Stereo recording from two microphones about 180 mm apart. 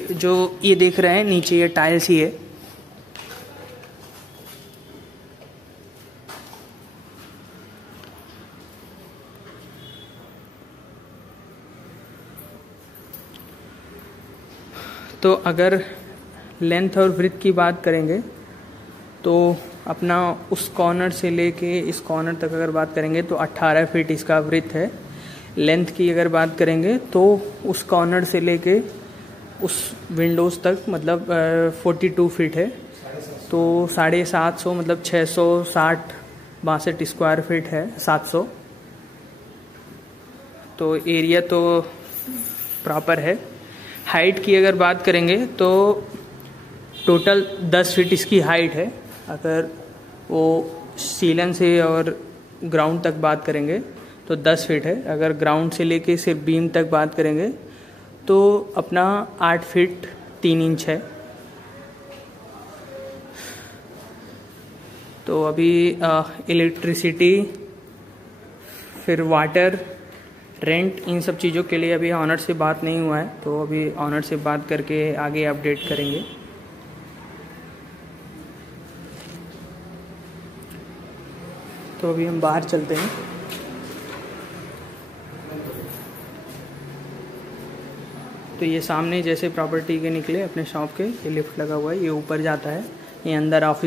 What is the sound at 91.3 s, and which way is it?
Speech, 15° left (ahead or behind).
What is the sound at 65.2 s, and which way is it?
A man's voice, centre (ahead or behind).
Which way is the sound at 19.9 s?
Centre (ahead or behind).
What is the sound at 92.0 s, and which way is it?
Speech, centre (ahead or behind).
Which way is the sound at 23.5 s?
5° left (ahead or behind).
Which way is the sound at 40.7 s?
10° left (ahead or behind).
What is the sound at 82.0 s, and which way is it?
Speech, 15° right (ahead or behind).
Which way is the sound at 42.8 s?
5° right (ahead or behind).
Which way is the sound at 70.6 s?
5° right (ahead or behind).